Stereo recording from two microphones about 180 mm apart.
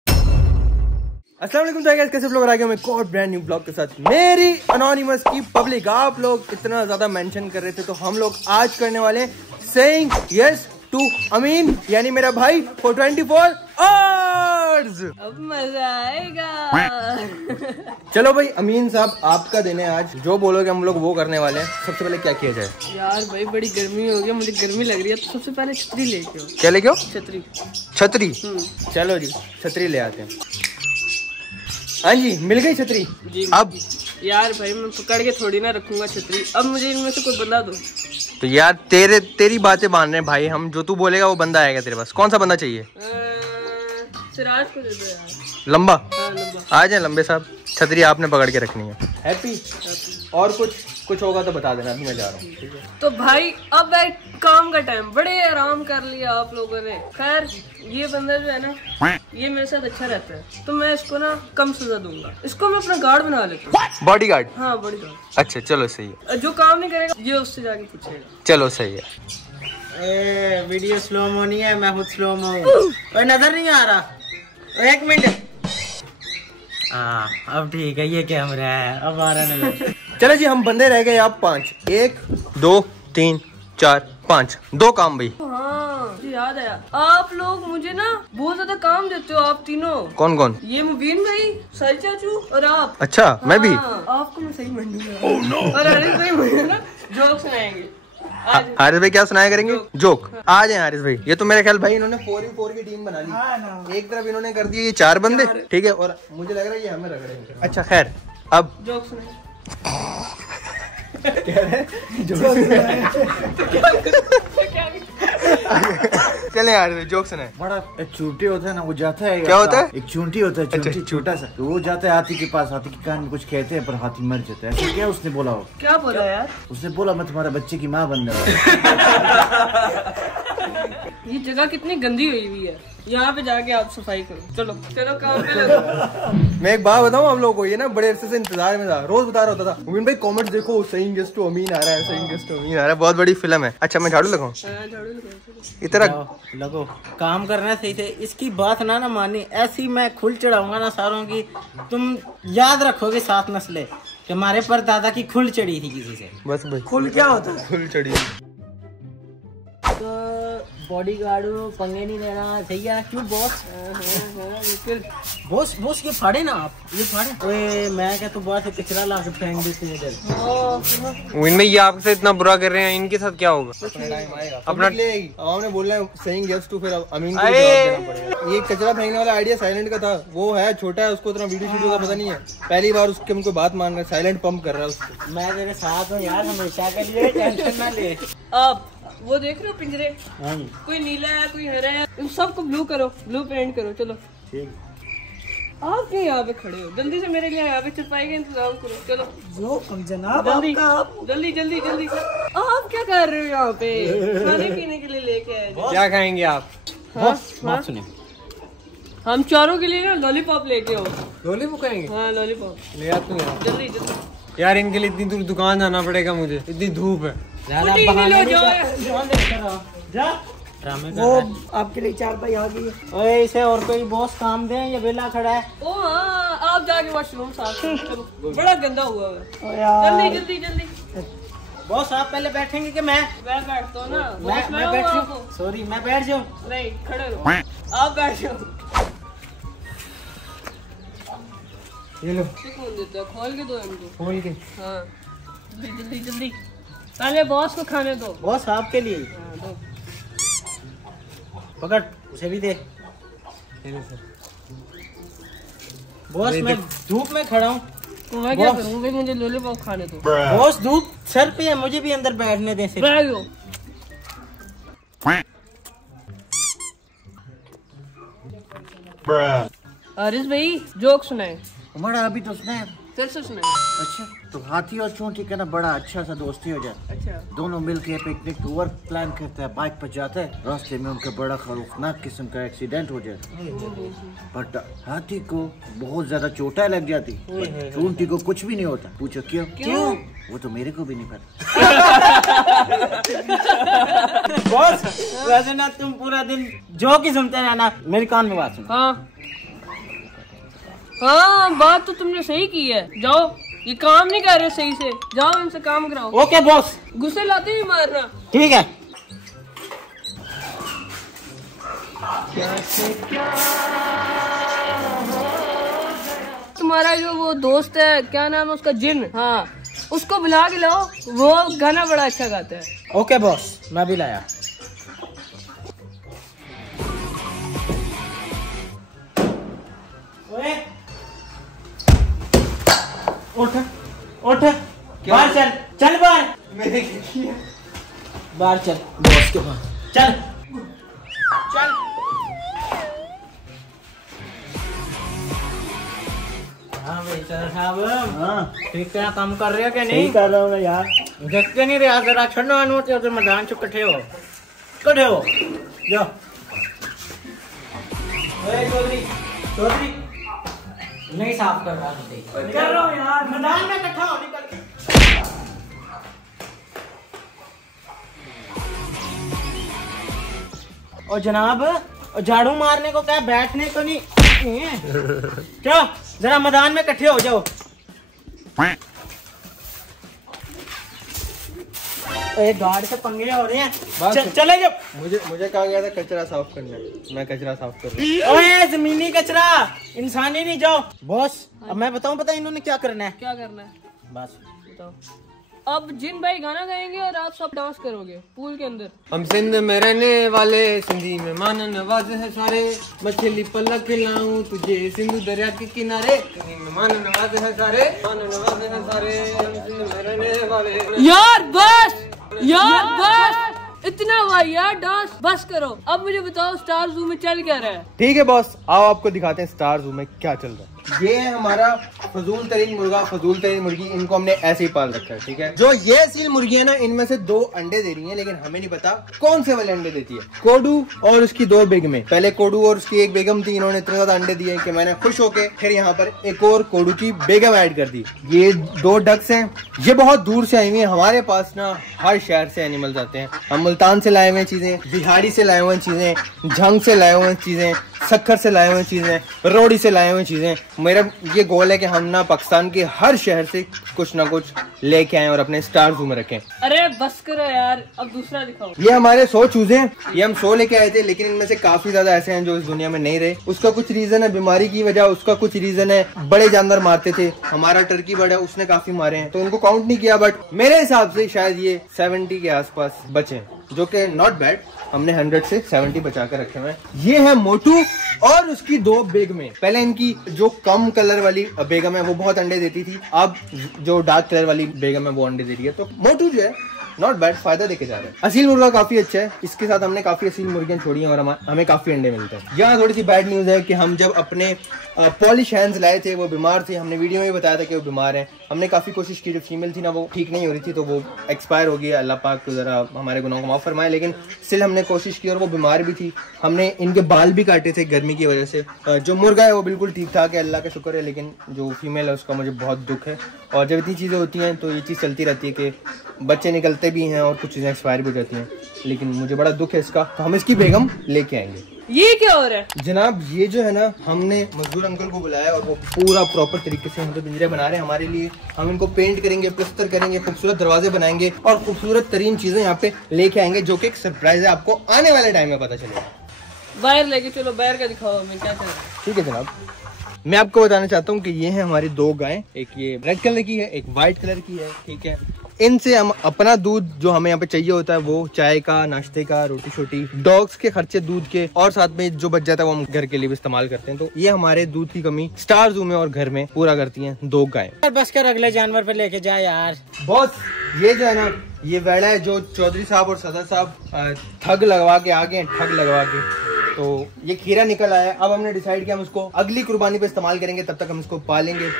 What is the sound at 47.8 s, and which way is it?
Speech, centre (ahead or behind).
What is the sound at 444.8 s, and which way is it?
Speech, 50° left (ahead or behind).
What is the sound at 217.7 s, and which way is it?
A man's voice, 60° right (ahead or behind).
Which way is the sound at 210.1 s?
55° right (ahead or behind).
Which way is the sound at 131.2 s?
5° right (ahead or behind).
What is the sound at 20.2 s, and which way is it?
A man's voice, 10° right (ahead or behind).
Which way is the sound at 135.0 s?
70° right (ahead or behind).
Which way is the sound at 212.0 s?
40° right (ahead or behind).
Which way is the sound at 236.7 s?
Centre (ahead or behind).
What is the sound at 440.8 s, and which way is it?
Speech, 15° right (ahead or behind).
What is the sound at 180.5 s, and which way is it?
Speech, 40° right (ahead or behind).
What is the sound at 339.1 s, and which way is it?
Whack, centre (ahead or behind).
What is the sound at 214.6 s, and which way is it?
A man's voice, 5° right (ahead or behind).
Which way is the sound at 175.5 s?
40° right (ahead or behind).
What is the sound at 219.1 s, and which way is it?
A man's voice, centre (ahead or behind).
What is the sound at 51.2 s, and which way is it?
Speech, 10° right (ahead or behind).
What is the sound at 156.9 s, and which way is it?
Speech, 20° left (ahead or behind).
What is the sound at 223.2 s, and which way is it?
A man's voice, 5° right (ahead or behind).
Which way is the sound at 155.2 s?
5° right (ahead or behind).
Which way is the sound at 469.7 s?
15° right (ahead or behind).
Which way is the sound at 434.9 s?
50° left (ahead or behind).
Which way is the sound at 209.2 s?
5° right (ahead or behind).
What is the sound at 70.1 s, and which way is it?
Mantra, 65° right (ahead or behind).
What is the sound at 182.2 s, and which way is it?
Speech, 5° right (ahead or behind).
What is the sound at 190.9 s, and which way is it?
Speech, 55° right (ahead or behind).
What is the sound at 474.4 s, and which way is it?
A man's voice, 50° left (ahead or behind).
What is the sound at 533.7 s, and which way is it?
Speech, 70° right (ahead or behind).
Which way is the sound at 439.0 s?
15° left (ahead or behind).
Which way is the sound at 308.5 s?
15° right (ahead or behind).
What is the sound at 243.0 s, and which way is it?
Speech, centre (ahead or behind).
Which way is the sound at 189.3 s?
60° right (ahead or behind).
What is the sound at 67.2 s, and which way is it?
Speech, 55° right (ahead or behind).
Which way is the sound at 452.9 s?
15° right (ahead or behind).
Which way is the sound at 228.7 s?
65° right (ahead or behind).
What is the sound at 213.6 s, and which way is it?
Speech, 60° right (ahead or behind).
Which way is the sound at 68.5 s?
5° right (ahead or behind).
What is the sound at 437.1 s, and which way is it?
Speech, 40° right (ahead or behind).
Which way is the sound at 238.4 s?
Centre (ahead or behind).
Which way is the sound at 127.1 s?
10° right (ahead or behind).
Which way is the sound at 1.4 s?
10° right (ahead or behind).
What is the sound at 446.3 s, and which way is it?
Speech, 25° right (ahead or behind).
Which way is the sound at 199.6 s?
30° left (ahead or behind).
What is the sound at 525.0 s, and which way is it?
Speech, 35° left (ahead or behind).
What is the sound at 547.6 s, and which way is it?
Speech, 5° right (ahead or behind).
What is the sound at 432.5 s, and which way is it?
Speech, 40° right (ahead or behind).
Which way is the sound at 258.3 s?
5° right (ahead or behind).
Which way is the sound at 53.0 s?
20° right (ahead or behind).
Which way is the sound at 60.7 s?
15° right (ahead or behind).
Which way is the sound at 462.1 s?
5° right (ahead or behind).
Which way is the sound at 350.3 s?
20° right (ahead or behind).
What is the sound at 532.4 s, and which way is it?
Speech, 35° right (ahead or behind).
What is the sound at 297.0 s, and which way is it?
A man's voice, 10° right (ahead or behind).